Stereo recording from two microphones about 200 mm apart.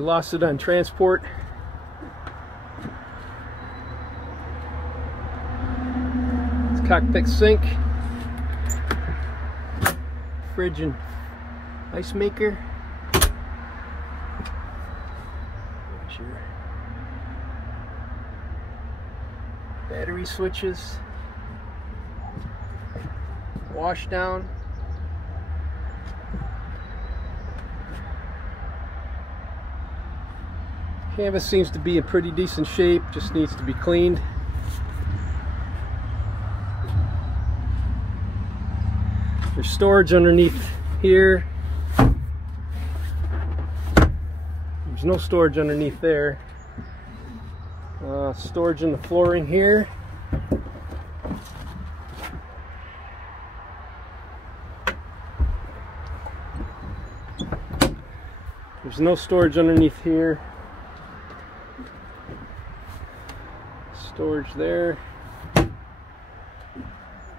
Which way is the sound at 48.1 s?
10° right (ahead or behind).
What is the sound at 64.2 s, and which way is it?
Speech, 20° right (ahead or behind).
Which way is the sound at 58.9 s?
20° right (ahead or behind).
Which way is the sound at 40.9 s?
5° right (ahead or behind).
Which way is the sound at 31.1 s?
10° right (ahead or behind).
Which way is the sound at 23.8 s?
15° right (ahead or behind).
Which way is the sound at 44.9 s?
15° right (ahead or behind).